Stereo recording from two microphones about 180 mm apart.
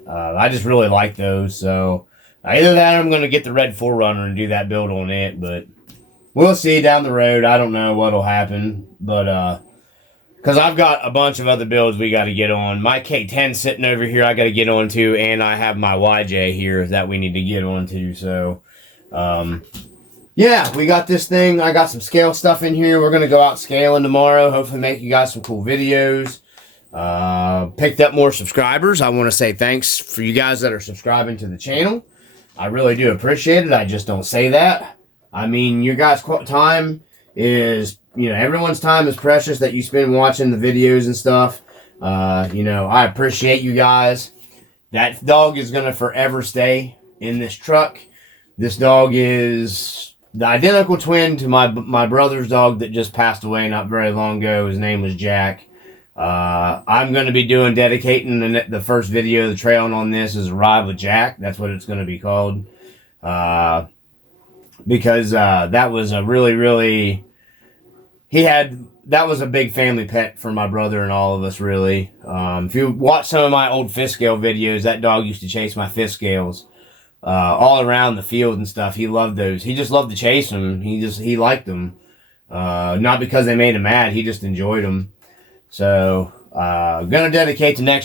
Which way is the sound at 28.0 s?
40° left (ahead or behind).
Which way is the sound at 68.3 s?
30° left (ahead or behind).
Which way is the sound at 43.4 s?
45° left (ahead or behind).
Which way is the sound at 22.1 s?
40° left (ahead or behind).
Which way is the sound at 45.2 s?
35° left (ahead or behind).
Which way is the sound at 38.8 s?
15° left (ahead or behind).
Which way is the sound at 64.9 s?
30° left (ahead or behind).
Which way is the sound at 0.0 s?
45° left (ahead or behind).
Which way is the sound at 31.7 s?
40° left (ahead or behind).